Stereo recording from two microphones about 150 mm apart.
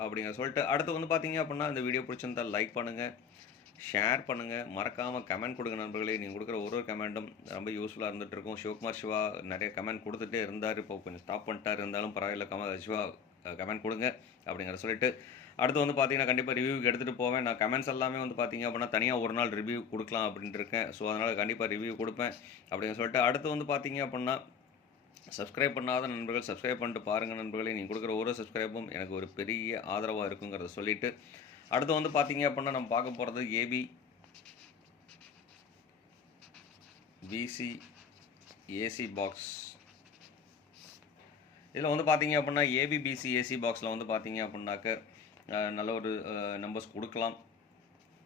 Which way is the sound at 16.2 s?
20° left (ahead or behind).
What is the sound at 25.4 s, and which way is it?
Speech, 15° left (ahead or behind).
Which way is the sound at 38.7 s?
20° left (ahead or behind).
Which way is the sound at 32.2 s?
15° left (ahead or behind).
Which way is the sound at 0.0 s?
15° left (ahead or behind).